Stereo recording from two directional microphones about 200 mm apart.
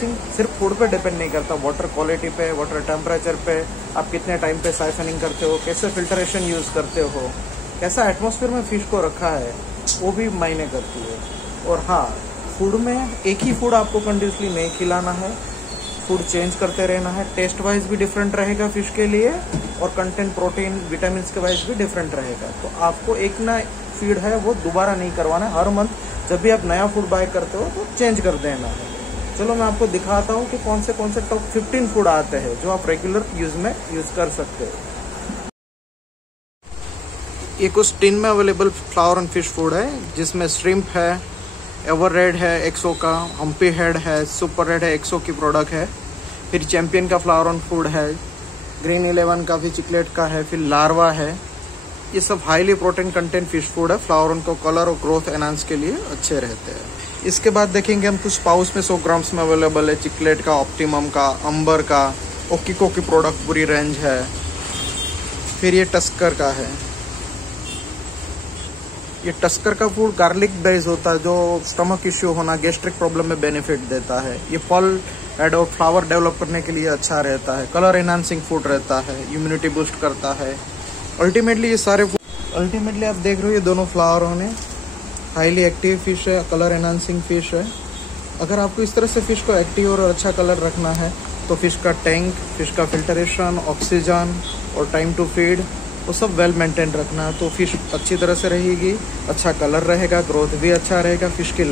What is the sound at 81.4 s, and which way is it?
Speech, centre (ahead or behind).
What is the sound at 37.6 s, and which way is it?
Speech, centre (ahead or behind).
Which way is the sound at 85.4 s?
15° left (ahead or behind).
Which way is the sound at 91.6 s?
10° left (ahead or behind).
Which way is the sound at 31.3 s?
10° left (ahead or behind).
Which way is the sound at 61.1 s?
Centre (ahead or behind).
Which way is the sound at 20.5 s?
10° left (ahead or behind).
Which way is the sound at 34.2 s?
10° left (ahead or behind).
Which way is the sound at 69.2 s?
5° right (ahead or behind).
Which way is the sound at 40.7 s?
Centre (ahead or behind).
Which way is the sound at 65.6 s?
Centre (ahead or behind).